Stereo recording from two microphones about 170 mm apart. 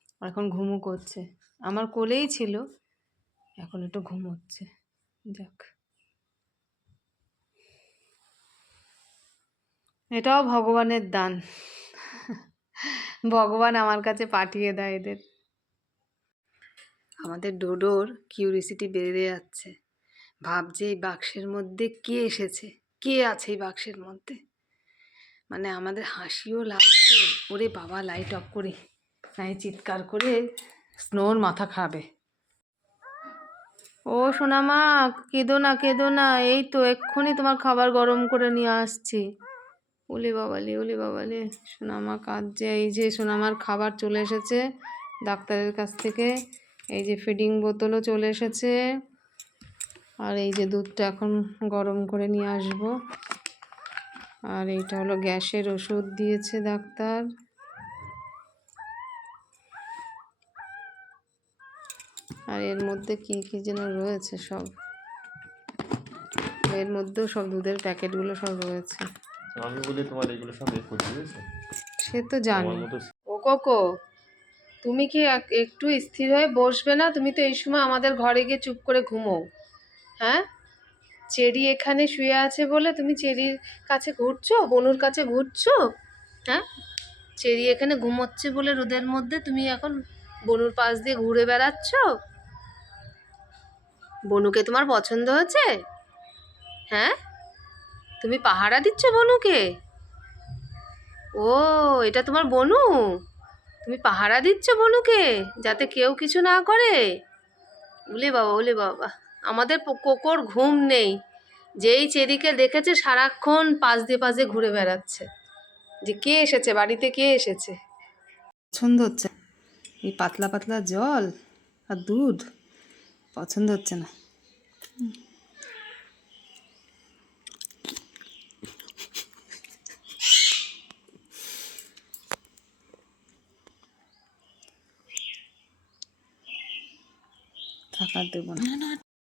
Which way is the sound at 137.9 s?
5° right (ahead or behind).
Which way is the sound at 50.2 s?
5° left (ahead or behind).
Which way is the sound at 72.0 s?
15° right (ahead or behind).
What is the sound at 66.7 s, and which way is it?
Speech, 5° right (ahead or behind).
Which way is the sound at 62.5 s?
5° right (ahead or behind).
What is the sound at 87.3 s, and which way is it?
Speech, centre (ahead or behind).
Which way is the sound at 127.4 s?
40° left (ahead or behind).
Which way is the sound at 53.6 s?
10° left (ahead or behind).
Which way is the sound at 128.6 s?
30° left (ahead or behind).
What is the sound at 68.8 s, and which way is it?
Cat, 5° right (ahead or behind).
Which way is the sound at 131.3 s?
50° left (ahead or behind).